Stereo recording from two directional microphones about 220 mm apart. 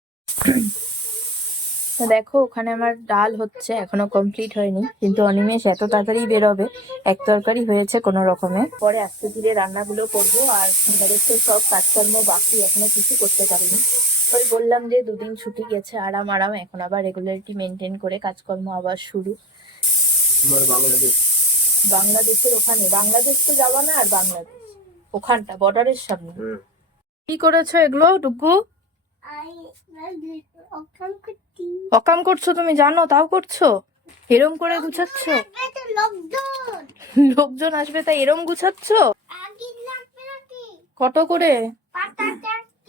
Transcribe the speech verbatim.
তো দেখো ওখানে আমার ডাল হচ্ছে, এখনো কমপ্লিট হয়নি, কিন্তু অনিমেষ এত তাড়াতাড়ি বেরোবে, এক তরকারি হয়েছে কোনো রকমে। পরে আস্তে ধীরে রান্নাগুলো করবো, আর ঘরের তো সব কাজকর্ম বাকি, এখনো কিছু করতে পারিনি। ওই বললাম যে দুদিন ছুটি গেছে, আরাম আরাম, এখন আবার রেগুলারিটি মেনটেন করে কাজকর্ম আবার শুরু। বাংলাদেশের ওখানে, বাংলাদেশ তো যাওয়া না, আর বাংলাদেশ ওখানটা বর্ডারের সামনে। কি করেছো এগুলো ডুগু? অকাম করছো তুমি, জানো তাও করছো? এরম করে গুছাচ্ছ? লোকজন আসবে তাই এরম গুছাচ্ছ? কত করে?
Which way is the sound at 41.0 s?
15° right (ahead or behind).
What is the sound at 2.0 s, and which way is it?
Speech, centre (ahead or behind).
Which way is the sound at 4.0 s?
20° right (ahead or behind).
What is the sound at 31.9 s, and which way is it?
Speech, 15° right (ahead or behind).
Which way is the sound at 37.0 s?
15° right (ahead or behind).